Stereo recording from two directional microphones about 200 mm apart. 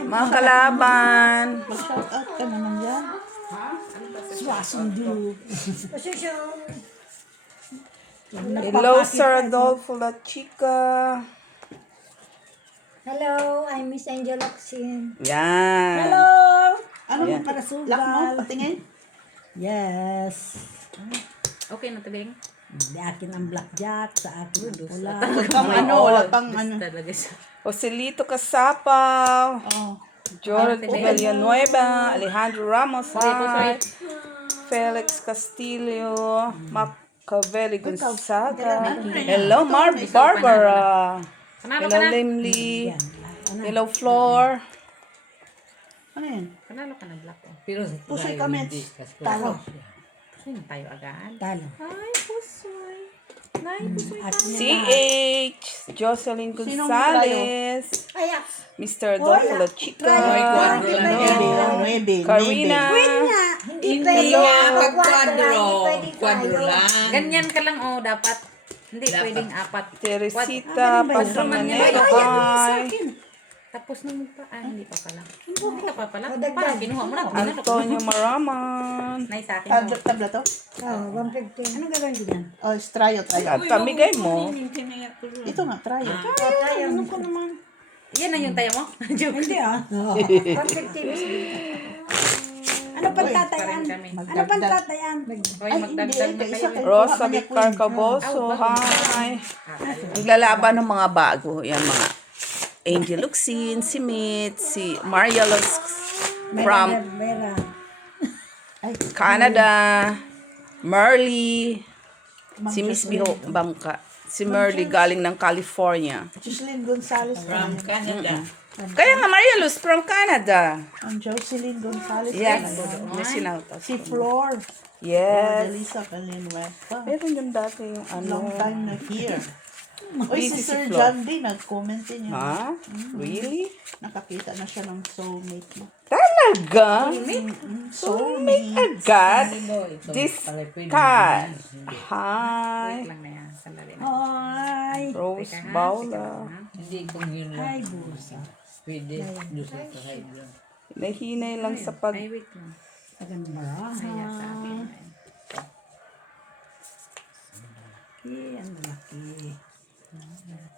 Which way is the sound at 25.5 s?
35° right (ahead or behind).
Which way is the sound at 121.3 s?
30° right (ahead or behind).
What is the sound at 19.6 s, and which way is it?
Speech, 45° left (ahead or behind).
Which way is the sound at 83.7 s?
5° left (ahead or behind).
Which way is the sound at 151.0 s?
10° left (ahead or behind).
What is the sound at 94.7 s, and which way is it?
A woman's voice, 40° left (ahead or behind).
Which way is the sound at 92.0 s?
10° right (ahead or behind).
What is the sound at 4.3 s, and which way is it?
Speech, 40° left (ahead or behind).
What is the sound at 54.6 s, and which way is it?
A woman's voice, 5° left (ahead or behind).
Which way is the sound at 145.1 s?
10° left (ahead or behind).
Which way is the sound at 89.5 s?
45° left (ahead or behind).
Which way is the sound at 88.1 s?
Centre (ahead or behind).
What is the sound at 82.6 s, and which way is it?
Speech, 35° right (ahead or behind).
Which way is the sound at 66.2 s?
30° left (ahead or behind).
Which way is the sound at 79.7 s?
35° right (ahead or behind).